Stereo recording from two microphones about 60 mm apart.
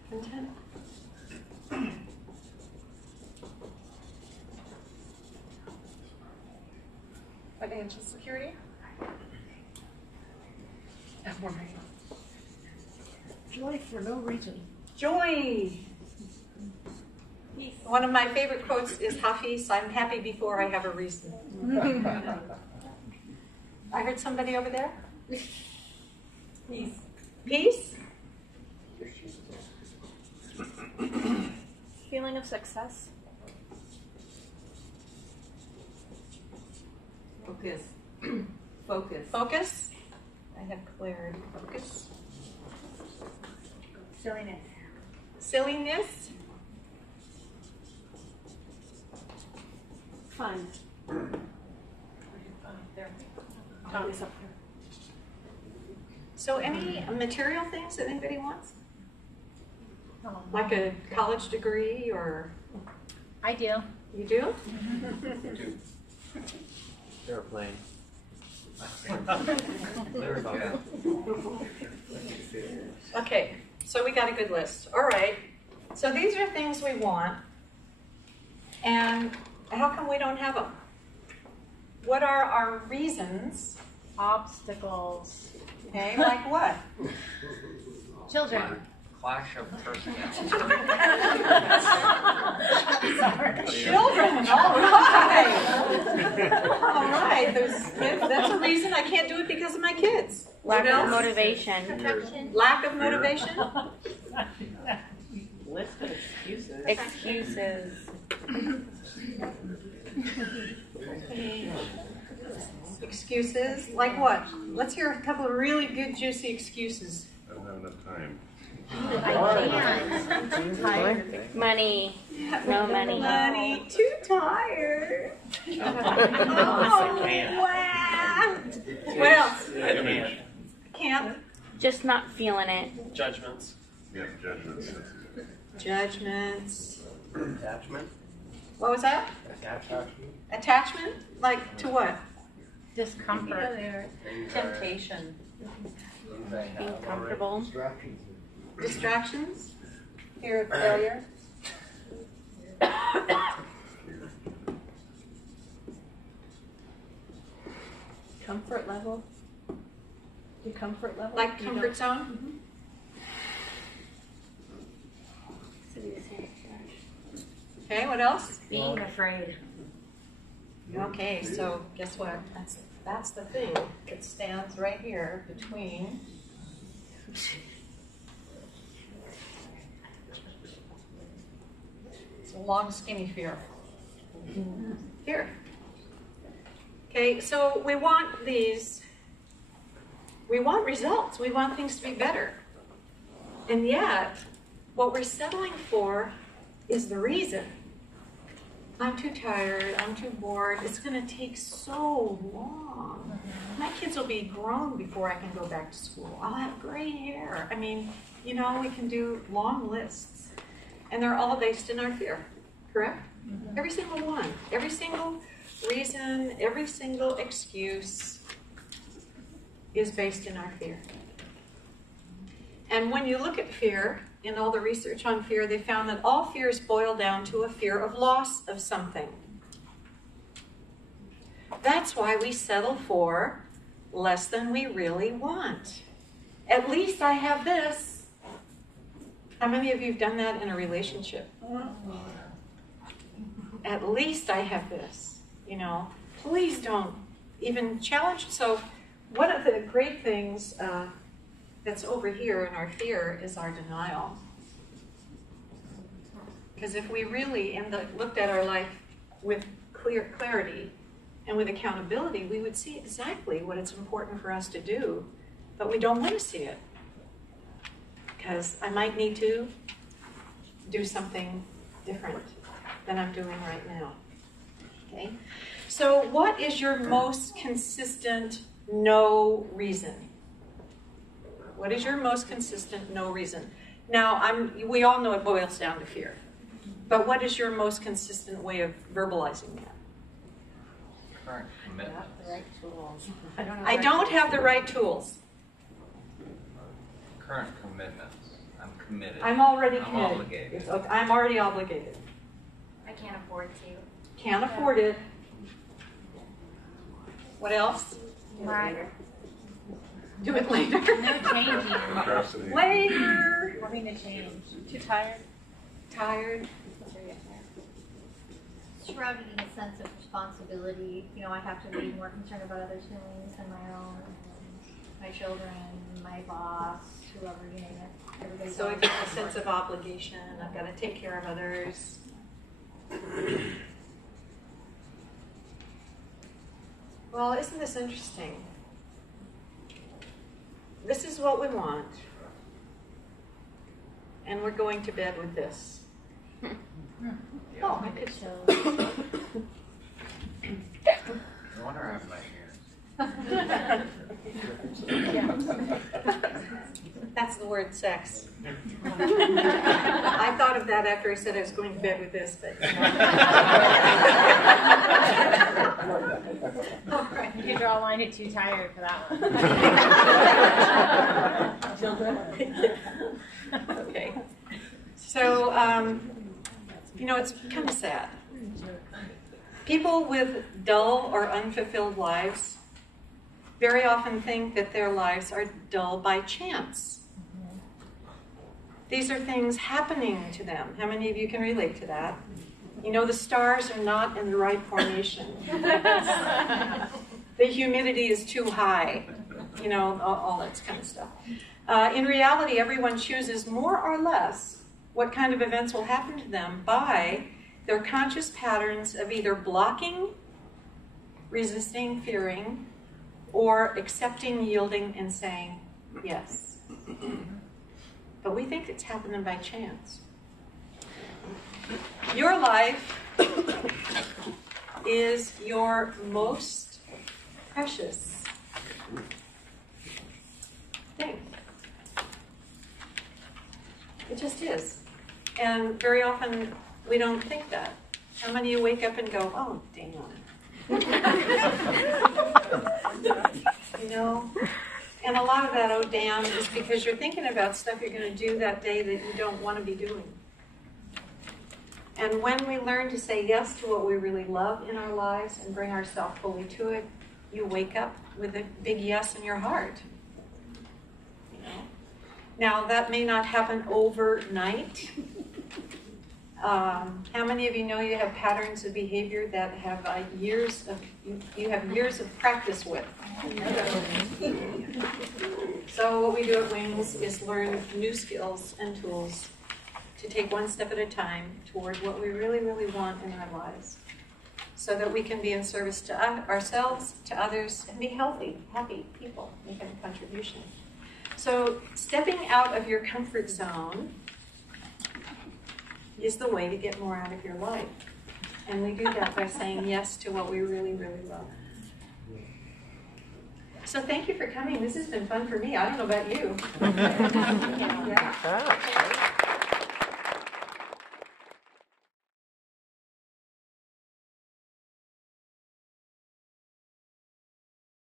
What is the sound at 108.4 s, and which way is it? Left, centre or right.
Speech, left.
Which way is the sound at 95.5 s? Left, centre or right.
Centre.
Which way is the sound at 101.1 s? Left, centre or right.
Right.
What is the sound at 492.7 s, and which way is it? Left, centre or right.
A woman's voice, centre.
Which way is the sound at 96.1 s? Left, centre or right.
Left.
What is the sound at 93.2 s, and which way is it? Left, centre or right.
Speech, left.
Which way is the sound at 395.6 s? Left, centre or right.
Right.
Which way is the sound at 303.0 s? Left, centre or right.
Right.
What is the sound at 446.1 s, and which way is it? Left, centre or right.
Speech, centre.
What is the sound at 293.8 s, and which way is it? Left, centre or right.
A woman's voice, centre.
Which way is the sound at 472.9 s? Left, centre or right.
Left.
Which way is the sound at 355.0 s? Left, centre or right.
Right.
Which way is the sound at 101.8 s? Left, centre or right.
Centre.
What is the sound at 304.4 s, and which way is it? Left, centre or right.
A woman's voice, centre.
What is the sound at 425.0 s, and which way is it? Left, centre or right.
Speech, centre.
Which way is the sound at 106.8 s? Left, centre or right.
Right.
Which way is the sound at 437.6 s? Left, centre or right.
Left.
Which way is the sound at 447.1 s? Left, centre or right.
Centre.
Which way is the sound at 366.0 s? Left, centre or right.
Centre.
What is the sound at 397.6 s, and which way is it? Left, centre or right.
A woman's voice, centre.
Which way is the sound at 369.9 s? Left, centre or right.
Left.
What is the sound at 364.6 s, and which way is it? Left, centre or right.
A woman's voice, left.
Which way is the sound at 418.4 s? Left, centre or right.
Centre.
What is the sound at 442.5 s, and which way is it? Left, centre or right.
Chuckle, left.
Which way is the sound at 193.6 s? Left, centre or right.
Centre.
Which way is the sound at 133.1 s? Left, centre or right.
Centre.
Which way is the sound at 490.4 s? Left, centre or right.
Left.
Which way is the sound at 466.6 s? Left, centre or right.
Centre.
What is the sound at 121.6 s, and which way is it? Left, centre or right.
A woman's voice, right.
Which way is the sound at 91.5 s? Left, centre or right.
Left.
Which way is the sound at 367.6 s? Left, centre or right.
Left.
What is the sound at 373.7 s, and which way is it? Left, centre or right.
Chuckle, left.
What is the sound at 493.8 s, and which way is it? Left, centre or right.
Speech, left.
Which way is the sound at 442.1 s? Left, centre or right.
Left.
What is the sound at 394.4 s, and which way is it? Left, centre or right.
Speech, left.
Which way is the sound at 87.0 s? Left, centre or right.
Right.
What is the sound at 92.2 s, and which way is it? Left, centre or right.
Speech, left.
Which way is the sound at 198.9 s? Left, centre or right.
Centre.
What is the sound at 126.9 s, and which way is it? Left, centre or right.
Speech, left.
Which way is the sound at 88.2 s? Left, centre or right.
Left.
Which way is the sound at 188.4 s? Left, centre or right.
Centre.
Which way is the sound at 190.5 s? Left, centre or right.
Centre.